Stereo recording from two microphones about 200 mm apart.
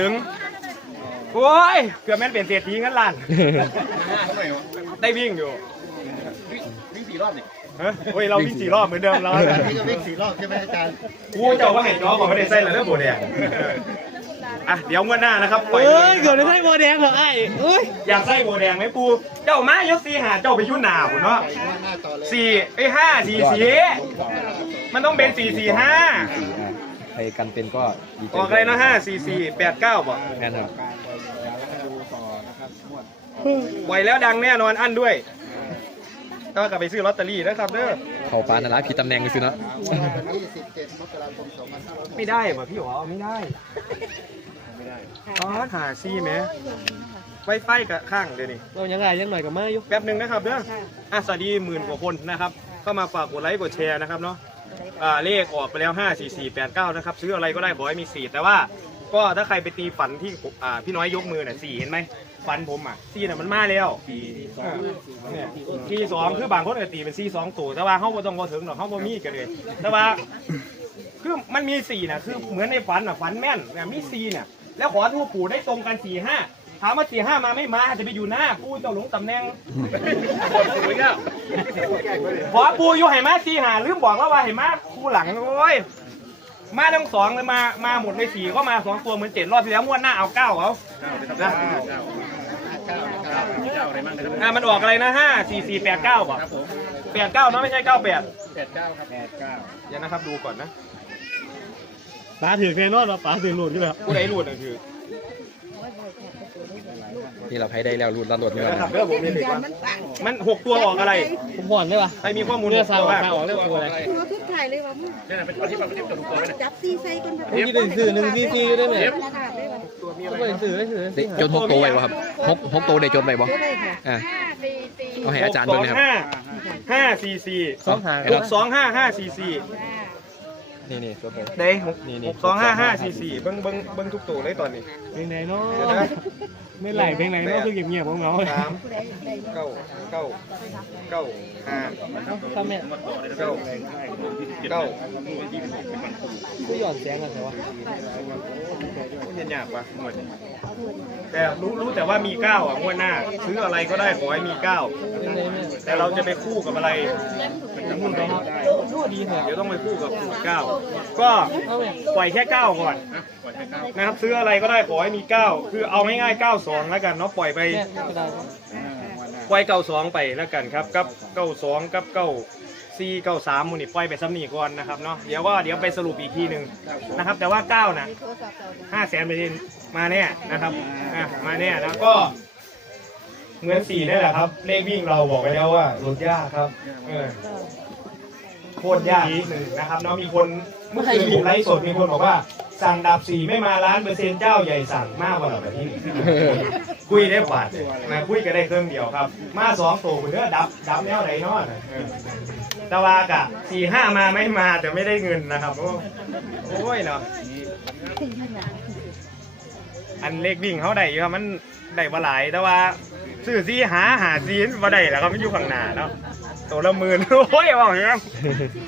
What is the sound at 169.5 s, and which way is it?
A man's voice, 5° right (ahead or behind).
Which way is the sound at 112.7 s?
30° right (ahead or behind).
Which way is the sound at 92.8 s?
55° right (ahead or behind).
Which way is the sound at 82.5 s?
10° right (ahead or behind).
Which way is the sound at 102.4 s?
40° right (ahead or behind).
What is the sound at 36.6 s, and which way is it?
Speech, 5° right (ahead or behind).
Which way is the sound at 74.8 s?
15° right (ahead or behind).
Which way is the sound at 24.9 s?
5° right (ahead or behind).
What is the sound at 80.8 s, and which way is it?
Speech, 60° right (ahead or behind).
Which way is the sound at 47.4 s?
10° left (ahead or behind).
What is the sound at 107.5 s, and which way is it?
Speech, 60° left (ahead or behind).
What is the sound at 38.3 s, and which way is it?
A man's voice, 50° left (ahead or behind).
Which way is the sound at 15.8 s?
35° right (ahead or behind).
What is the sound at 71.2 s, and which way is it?
Speech, 5° right (ahead or behind).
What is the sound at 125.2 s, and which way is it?
Speech, 60° left (ahead or behind).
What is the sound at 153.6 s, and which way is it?
A man's voice, centre (ahead or behind).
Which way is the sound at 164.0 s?
5° right (ahead or behind).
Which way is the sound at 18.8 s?
Centre (ahead or behind).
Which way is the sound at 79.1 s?
20° right (ahead or behind).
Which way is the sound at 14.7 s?
Centre (ahead or behind).